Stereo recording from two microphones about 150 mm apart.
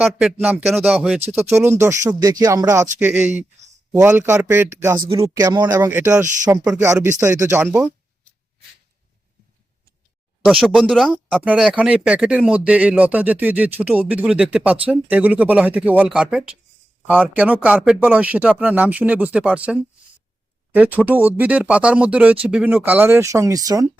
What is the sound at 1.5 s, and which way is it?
Speech, 20° right (ahead or behind).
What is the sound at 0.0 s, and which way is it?
Speech, 5° right (ahead or behind).